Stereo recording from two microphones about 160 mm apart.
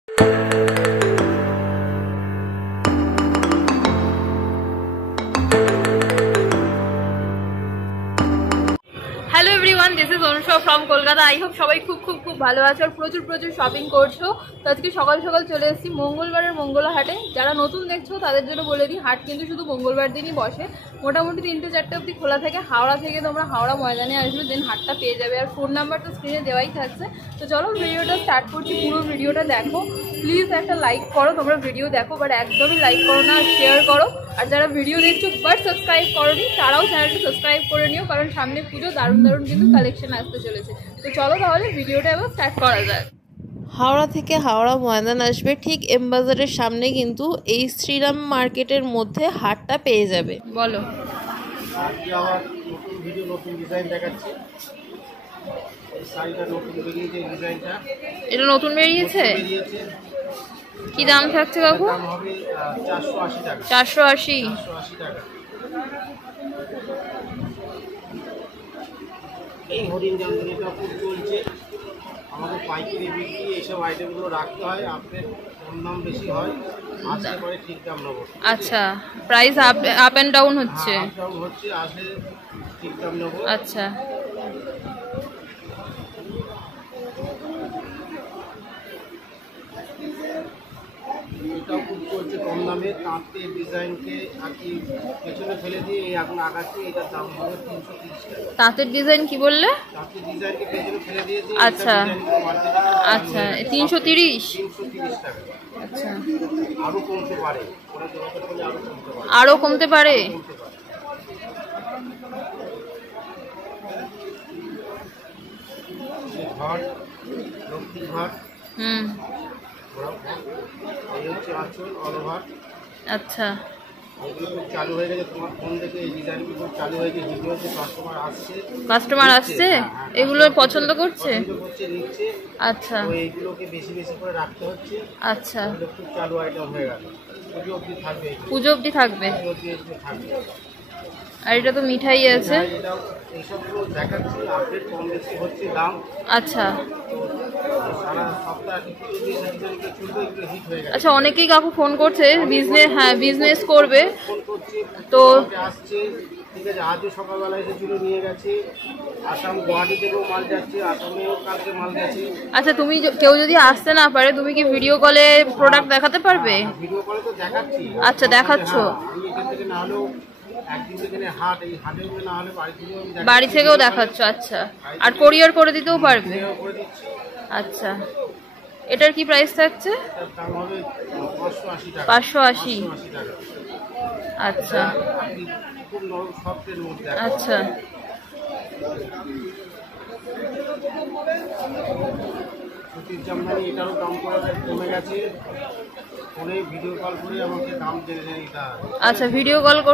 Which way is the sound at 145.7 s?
Centre (ahead or behind).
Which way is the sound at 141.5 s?
5° left (ahead or behind).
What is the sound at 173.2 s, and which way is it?
A woman's voice, centre (ahead or behind).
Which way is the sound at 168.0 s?
10° left (ahead or behind).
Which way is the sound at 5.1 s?
Centre (ahead or behind).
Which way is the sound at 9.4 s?
10° left (ahead or behind).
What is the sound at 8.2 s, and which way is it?
Music, centre (ahead or behind).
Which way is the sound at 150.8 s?
10° left (ahead or behind).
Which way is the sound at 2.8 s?
Centre (ahead or behind).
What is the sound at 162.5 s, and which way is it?
A woman's voice, 5° left (ahead or behind).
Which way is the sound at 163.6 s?
10° left (ahead or behind).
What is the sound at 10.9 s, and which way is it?
A woman's voice, 10° left (ahead or behind).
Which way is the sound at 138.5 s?
10° left (ahead or behind).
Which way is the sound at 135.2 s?
20° left (ahead or behind).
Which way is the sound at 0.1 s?
Centre (ahead or behind).